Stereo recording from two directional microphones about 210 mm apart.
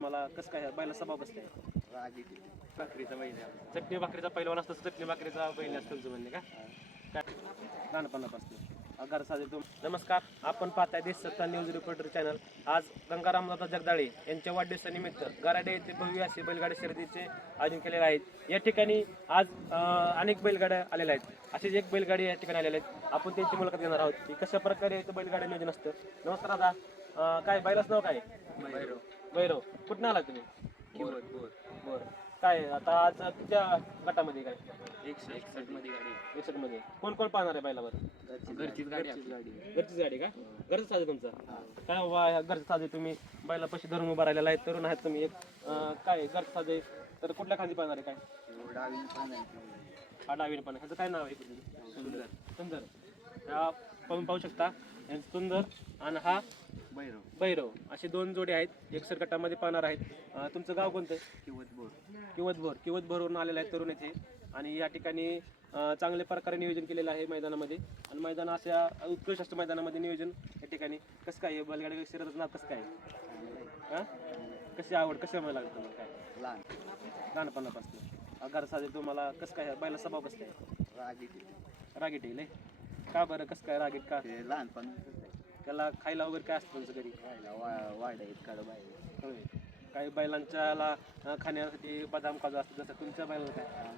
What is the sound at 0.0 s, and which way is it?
A man's voice, 10° right (ahead or behind).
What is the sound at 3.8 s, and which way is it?
A man's voice, 5° right (ahead or behind).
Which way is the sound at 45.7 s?
20° right (ahead or behind).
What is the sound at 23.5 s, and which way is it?
A man's voice, 10° left (ahead or behind).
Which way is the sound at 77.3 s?
15° right (ahead or behind).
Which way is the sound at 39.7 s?
45° left (ahead or behind).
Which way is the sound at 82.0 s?
10° right (ahead or behind).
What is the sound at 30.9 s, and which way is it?
Speech, centre (ahead or behind).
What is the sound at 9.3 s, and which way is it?
A man's voice, 15° right (ahead or behind).